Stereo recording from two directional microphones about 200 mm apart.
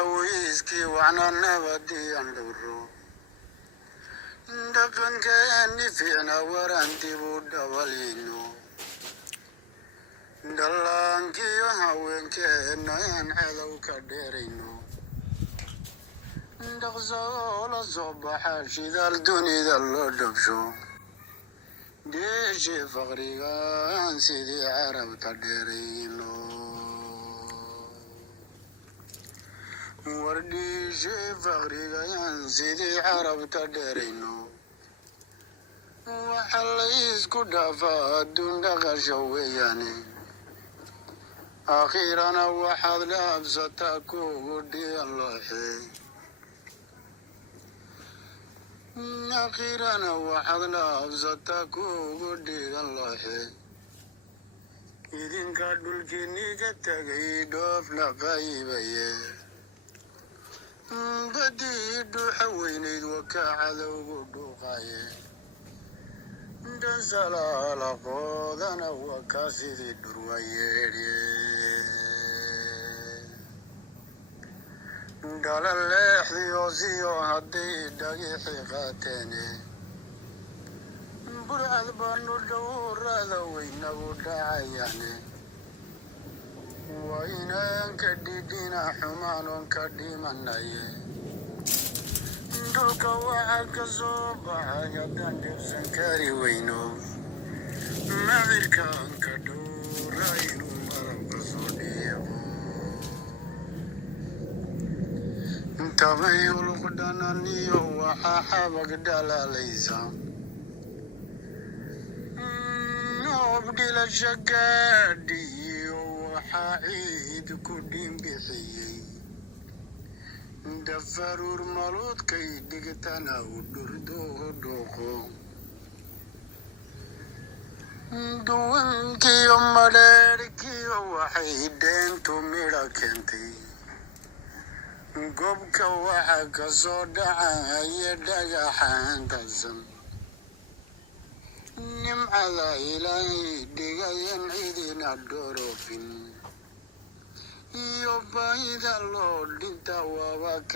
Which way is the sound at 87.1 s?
20° left (ahead or behind).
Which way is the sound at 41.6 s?
55° left (ahead or behind).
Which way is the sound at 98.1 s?
65° left (ahead or behind).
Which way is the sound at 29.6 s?
55° left (ahead or behind).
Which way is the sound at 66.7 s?
50° left (ahead or behind).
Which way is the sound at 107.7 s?
60° left (ahead or behind).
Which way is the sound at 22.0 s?
60° left (ahead or behind).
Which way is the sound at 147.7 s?
55° left (ahead or behind).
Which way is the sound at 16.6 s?
25° left (ahead or behind).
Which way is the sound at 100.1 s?
50° left (ahead or behind).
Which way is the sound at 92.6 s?
25° left (ahead or behind).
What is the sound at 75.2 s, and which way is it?
Speech, 15° left (ahead or behind).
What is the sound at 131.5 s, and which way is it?
A man's voice, 55° left (ahead or behind).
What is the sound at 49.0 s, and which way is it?
Speech, 60° left (ahead or behind).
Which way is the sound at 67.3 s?
20° left (ahead or behind).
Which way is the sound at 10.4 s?
60° left (ahead or behind).